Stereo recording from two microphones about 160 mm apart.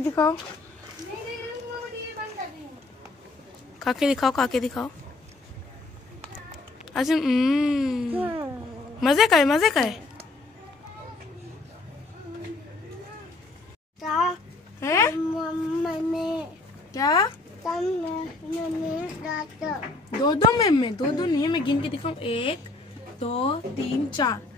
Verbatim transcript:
दिखाओ काके दिखाओ काके दिखाओ। अच्छा मजे का है मजे का है हैं? क्या दो दो में मैं दो दो नहीं है मैं गिन के दिखाऊं एक दो तीन चार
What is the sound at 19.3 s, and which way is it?
Child singing, 5° right (ahead or behind).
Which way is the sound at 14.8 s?
20° left (ahead or behind).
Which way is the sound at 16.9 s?
20° left (ahead or behind).